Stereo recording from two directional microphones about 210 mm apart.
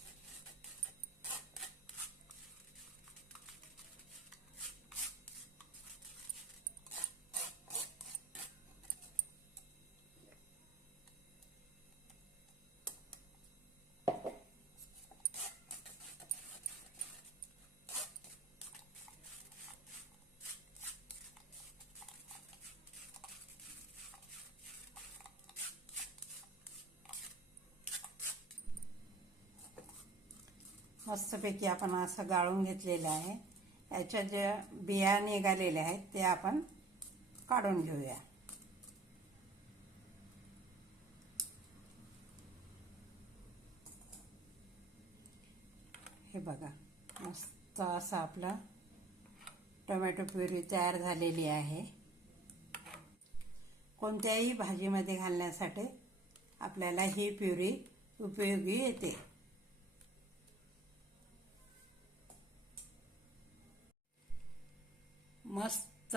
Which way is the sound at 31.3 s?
15° right (ahead or behind).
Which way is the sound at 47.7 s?
15° right (ahead or behind).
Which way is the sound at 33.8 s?
15° right (ahead or behind).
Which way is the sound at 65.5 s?
Centre (ahead or behind).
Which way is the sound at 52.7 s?
5° left (ahead or behind).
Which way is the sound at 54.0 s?
15° right (ahead or behind).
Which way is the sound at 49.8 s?
15° right (ahead or behind).